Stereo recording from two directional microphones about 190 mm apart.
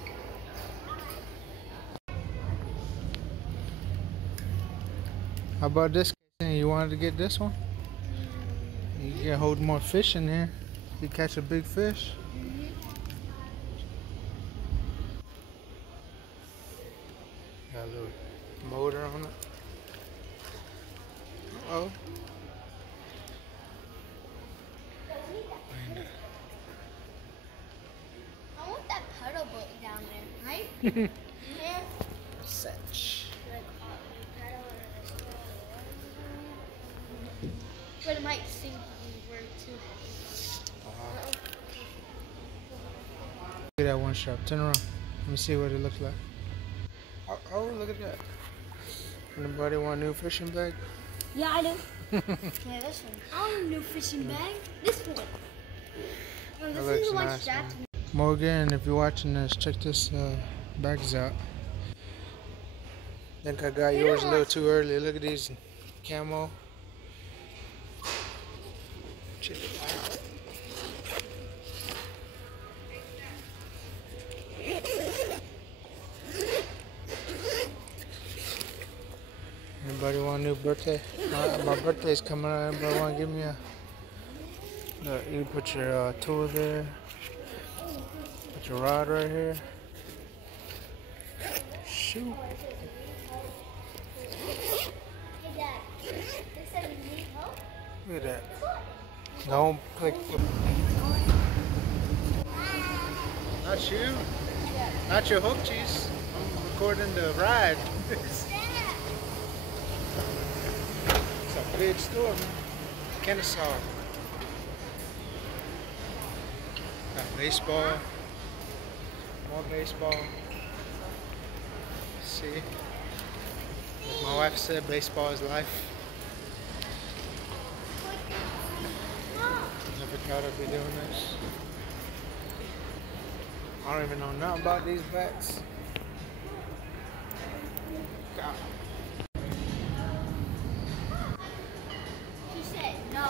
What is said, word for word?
How about this? You wanted to get this one? You can hold more fish in here. You catch a big fish. Got a little motor on it. Uh oh. I want that puddle boat down there, right? Yeah. Such. But it might sink if we were too heavy. Uh-huh. Look at that one shark. Turn around. Let me see what it looks like. Oh, oh look at that. Anybody want a new fishing bag? Yeah, I do. Yeah, this one. I want a new fishing bag. This one. Oh, this is the one strapped. Morgan, if you're watching this, check this uh, bags out. I think I got yours a little too early. Look at these camo. Check it out. Anybody want a new birthday? My, my birthday's coming up. Anybody want to give me a... Look, you put your uh, tool there. Put your rod right here. Shoot. Hey, Dad. They said you need help? Look at that. Don't click. Not you. Not your hook cheese. I'm recording the ride. It's a big store, man. Kennesaw. Got baseball. More baseball. See? Like my wife said, baseball is life. Never thought I'd be doing this. I don't even know nothing about these bats. God.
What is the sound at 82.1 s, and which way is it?
Speech, 15° left (ahead or behind).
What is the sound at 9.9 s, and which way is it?
Speech, 35° left (ahead or behind).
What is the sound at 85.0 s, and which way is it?
Speech, 15° left (ahead or behind).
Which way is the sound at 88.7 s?
5° left (ahead or behind).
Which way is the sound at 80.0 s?
10° left (ahead or behind).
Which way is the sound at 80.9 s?
5° right (ahead or behind).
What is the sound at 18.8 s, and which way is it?
Speech, 5° right (ahead or behind).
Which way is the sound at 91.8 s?
15° left (ahead or behind).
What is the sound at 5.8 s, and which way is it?
Speech, 10° left (ahead or behind).